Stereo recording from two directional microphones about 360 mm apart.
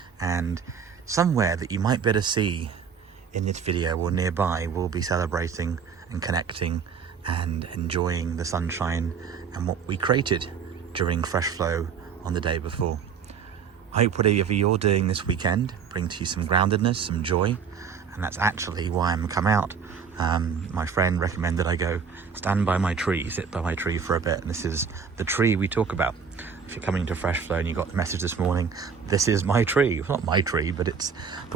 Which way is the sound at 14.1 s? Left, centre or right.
Centre.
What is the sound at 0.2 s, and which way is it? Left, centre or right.
Speech, centre.